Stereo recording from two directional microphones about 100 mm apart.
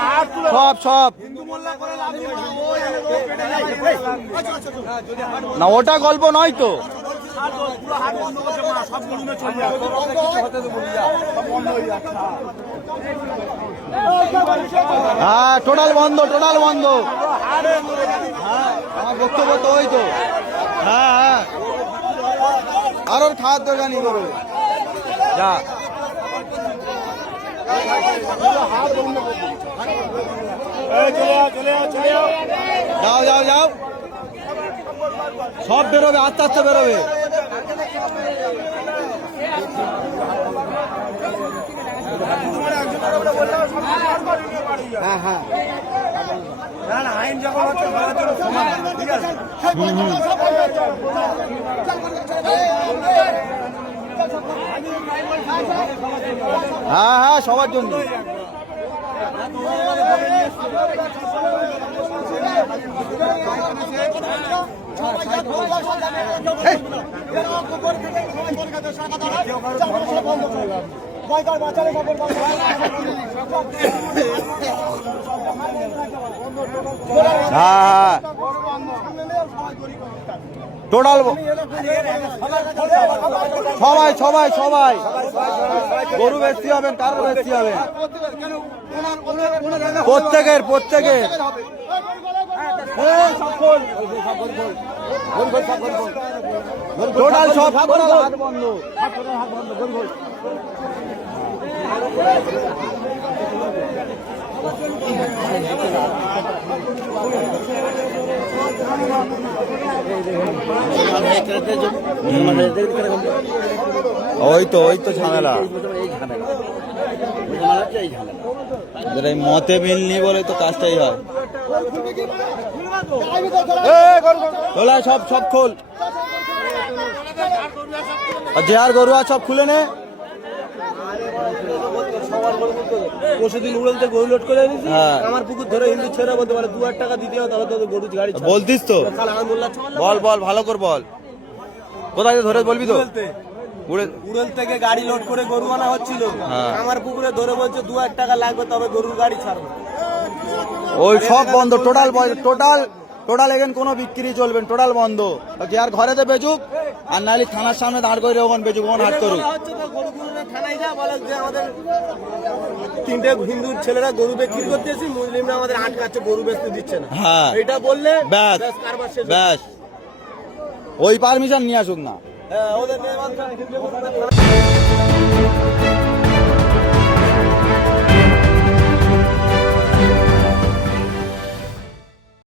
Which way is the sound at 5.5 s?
20° right (ahead or behind).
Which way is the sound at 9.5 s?
15° left (ahead or behind).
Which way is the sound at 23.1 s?
45° right (ahead or behind).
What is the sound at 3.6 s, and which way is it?
Speech, 20° left (ahead or behind).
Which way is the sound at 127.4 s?
5° left (ahead or behind).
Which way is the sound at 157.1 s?
45° left (ahead or behind).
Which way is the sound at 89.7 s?
25° right (ahead or behind).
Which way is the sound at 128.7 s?
50° left (ahead or behind).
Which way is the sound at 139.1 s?
25° left (ahead or behind).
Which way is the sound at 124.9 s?
60° left (ahead or behind).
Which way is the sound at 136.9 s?
15° left (ahead or behind).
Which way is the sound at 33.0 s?
90° right.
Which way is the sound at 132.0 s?
5° right (ahead or behind).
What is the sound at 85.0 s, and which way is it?
Speech, 30° right (ahead or behind).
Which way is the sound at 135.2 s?
15° left (ahead or behind).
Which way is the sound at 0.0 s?
15° right (ahead or behind).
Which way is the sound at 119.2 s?
90° left.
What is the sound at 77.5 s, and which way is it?
A man's voice, centre (ahead or behind).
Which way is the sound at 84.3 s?
Centre (ahead or behind).